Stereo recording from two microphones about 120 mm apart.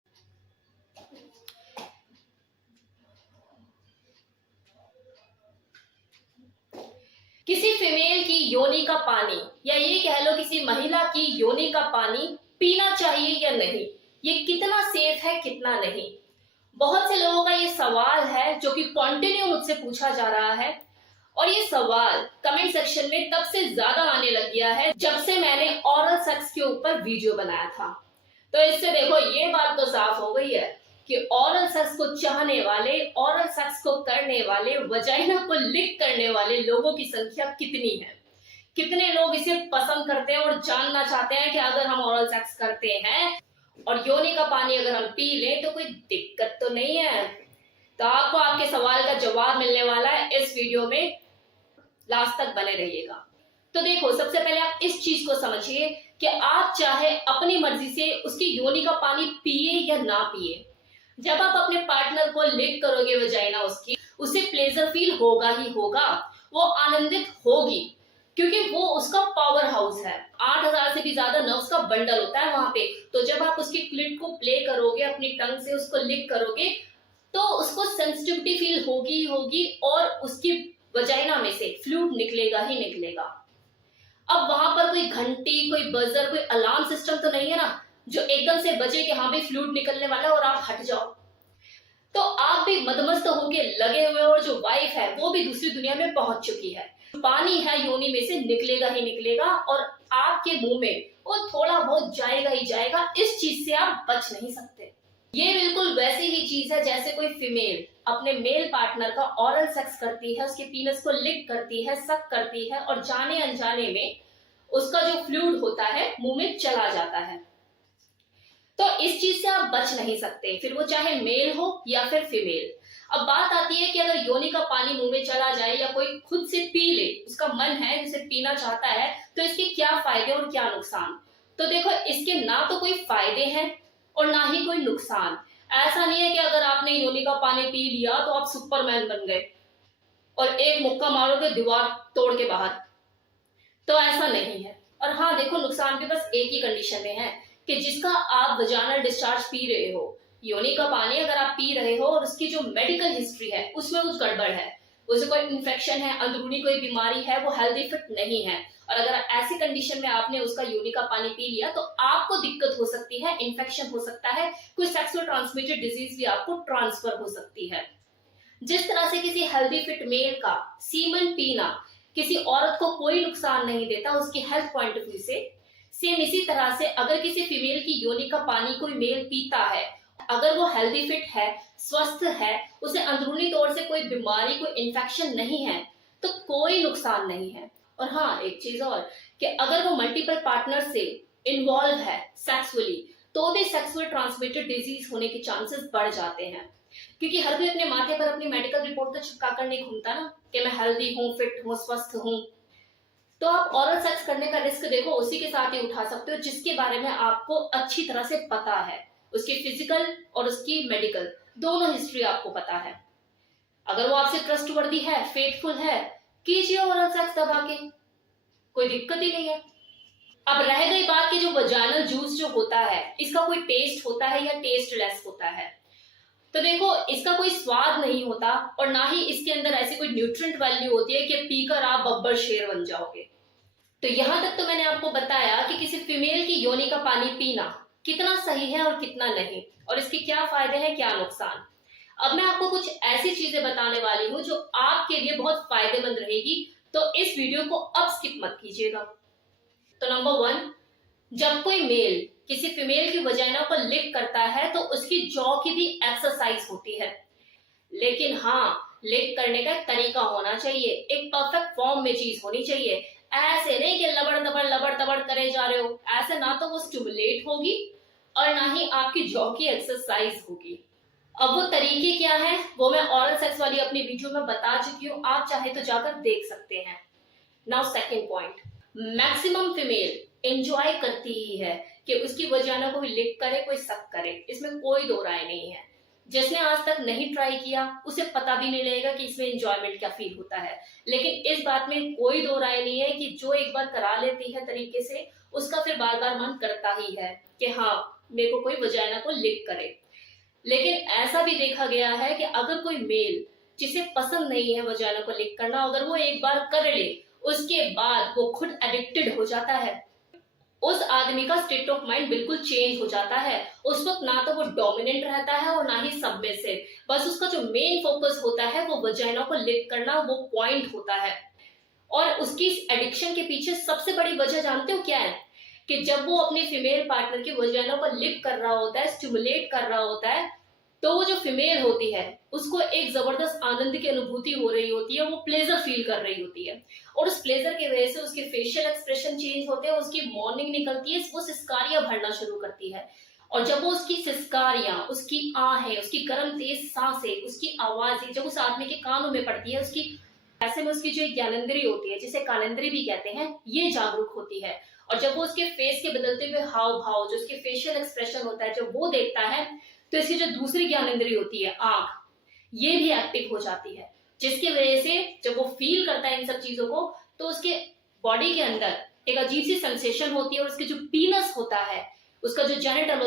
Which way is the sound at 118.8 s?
45° left (ahead or behind).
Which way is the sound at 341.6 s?
50° left (ahead or behind).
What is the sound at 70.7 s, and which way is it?
A woman's voice, 50° left (ahead or behind).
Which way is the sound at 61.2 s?
50° left (ahead or behind).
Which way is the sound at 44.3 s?
45° left (ahead or behind).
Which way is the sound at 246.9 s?
50° left (ahead or behind).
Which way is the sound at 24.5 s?
50° left (ahead or behind).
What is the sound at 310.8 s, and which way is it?
A woman's voice, 50° left (ahead or behind).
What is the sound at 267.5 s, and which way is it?
A woman's voice, 55° left (ahead or behind).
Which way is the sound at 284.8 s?
50° left (ahead or behind).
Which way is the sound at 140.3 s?
45° left (ahead or behind).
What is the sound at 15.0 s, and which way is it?
A child's voice, 40° left (ahead or behind).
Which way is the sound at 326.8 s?
55° left (ahead or behind).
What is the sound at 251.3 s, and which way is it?
A woman's voice, 50° left (ahead or behind).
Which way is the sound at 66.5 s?
50° left (ahead or behind).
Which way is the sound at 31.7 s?
50° left (ahead or behind).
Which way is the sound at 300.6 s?
50° left (ahead or behind).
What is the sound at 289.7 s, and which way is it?
A woman's voice, 35° left (ahead or behind).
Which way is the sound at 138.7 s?
45° left (ahead or behind).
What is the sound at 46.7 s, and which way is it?
A woman's voice, 40° left (ahead or behind).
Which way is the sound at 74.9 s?
45° left (ahead or behind).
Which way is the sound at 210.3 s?
50° left (ahead or behind).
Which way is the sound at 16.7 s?
50° left (ahead or behind).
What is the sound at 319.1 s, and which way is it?
A woman's voice, 50° left (ahead or behind).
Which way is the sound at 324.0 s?
50° left (ahead or behind).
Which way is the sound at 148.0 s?
50° left (ahead or behind).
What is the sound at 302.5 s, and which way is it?
A woman's voice, 55° left (ahead or behind).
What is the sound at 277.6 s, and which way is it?
A woman's voice, 50° left (ahead or behind).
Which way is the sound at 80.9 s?
40° left (ahead or behind).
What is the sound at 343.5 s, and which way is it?
A woman's voice, 55° left (ahead or behind).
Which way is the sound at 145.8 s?
45° left (ahead or behind).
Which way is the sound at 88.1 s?
50° left (ahead or behind).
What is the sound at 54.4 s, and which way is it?
A woman's voice, 50° left (ahead or behind).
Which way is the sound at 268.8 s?
45° left (ahead or behind).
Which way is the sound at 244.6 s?
50° left (ahead or behind).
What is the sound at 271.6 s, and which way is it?
A woman's voice, 50° left (ahead or behind).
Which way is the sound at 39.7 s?
45° left (ahead or behind).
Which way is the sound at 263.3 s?
55° left (ahead or behind).